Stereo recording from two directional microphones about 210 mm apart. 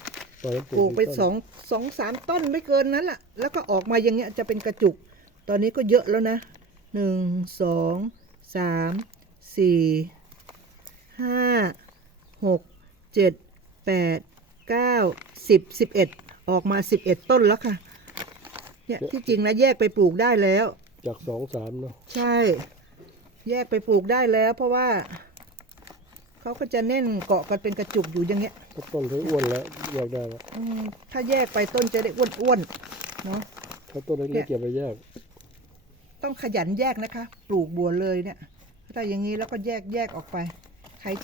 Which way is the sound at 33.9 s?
10° right (ahead or behind).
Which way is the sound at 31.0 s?
45° right (ahead or behind).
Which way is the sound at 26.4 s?
50° right (ahead or behind).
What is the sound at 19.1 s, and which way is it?
Speech, 50° right (ahead or behind).